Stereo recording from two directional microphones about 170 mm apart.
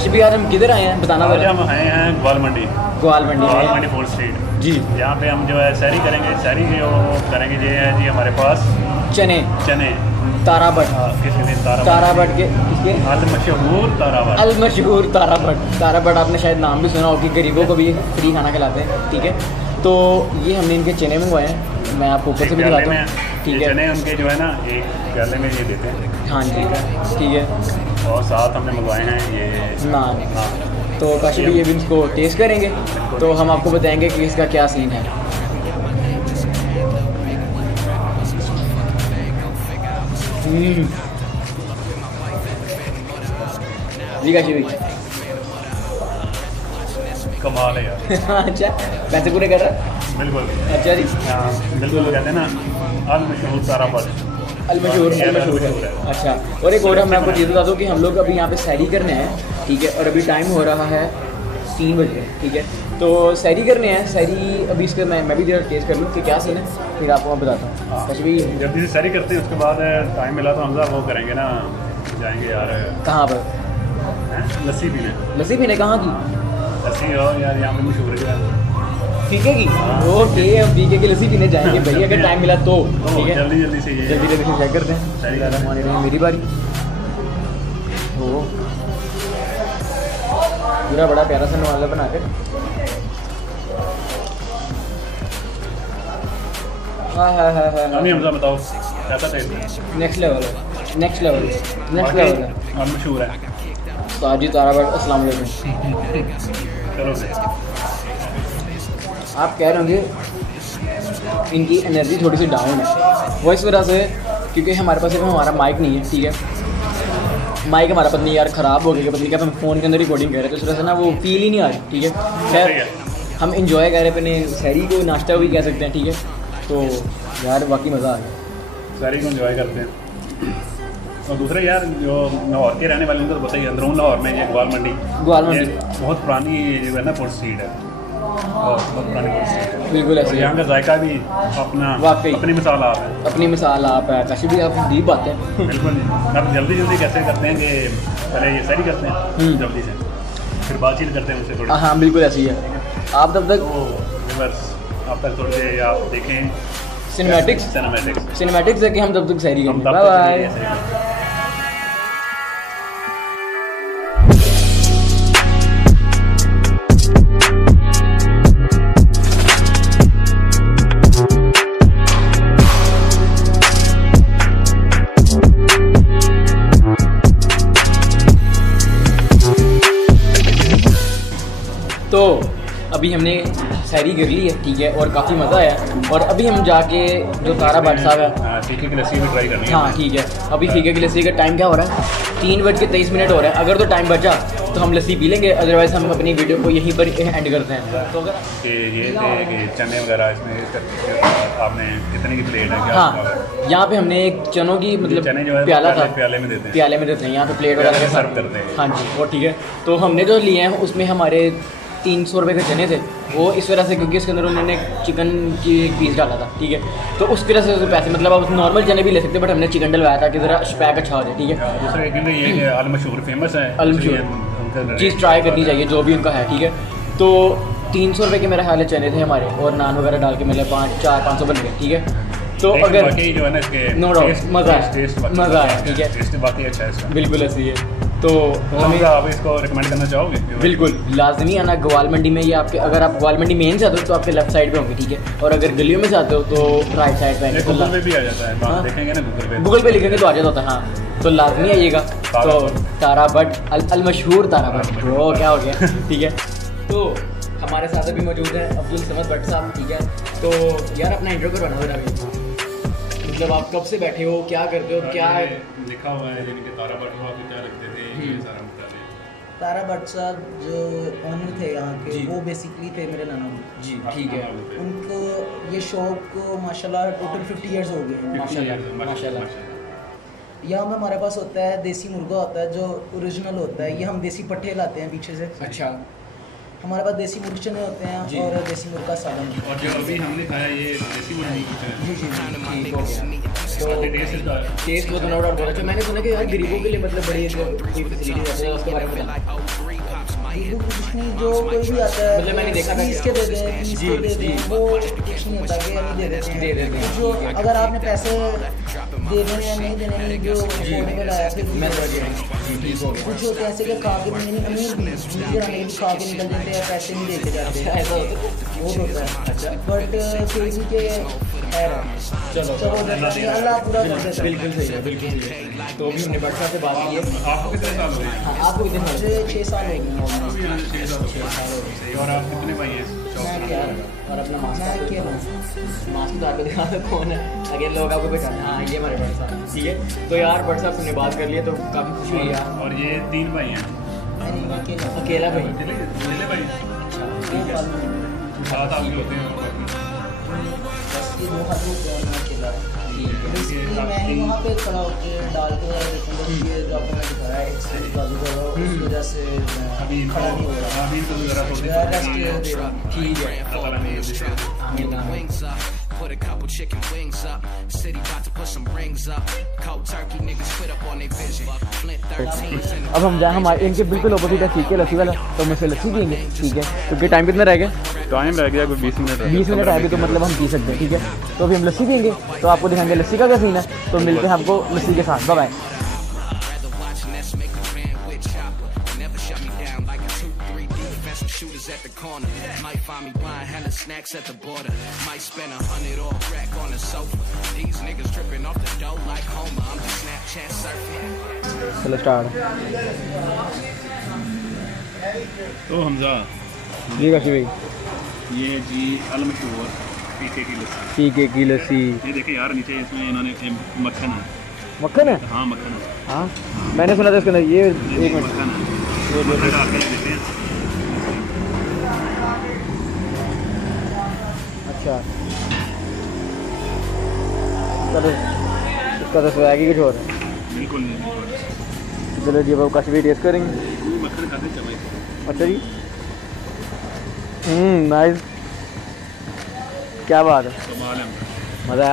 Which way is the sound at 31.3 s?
35° left (ahead or behind).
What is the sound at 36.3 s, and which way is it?
Vehicle, centre (ahead or behind).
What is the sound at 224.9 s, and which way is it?
A man's voice, 30° left (ahead or behind).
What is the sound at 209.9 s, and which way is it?
A man's voice, 35° left (ahead or behind).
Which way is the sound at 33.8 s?
40° left (ahead or behind).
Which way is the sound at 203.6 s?
30° left (ahead or behind).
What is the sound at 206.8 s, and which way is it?
A man's voice, 35° left (ahead or behind).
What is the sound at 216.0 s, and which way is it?
A man's voice, 35° left (ahead or behind).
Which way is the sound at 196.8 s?
Centre (ahead or behind).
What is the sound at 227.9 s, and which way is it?
Speech, 30° left (ahead or behind).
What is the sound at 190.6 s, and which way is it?
A man's voice, 35° left (ahead or behind).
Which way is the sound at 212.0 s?
30° left (ahead or behind).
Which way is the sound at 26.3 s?
Centre (ahead or behind).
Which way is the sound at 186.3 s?
Centre (ahead or behind).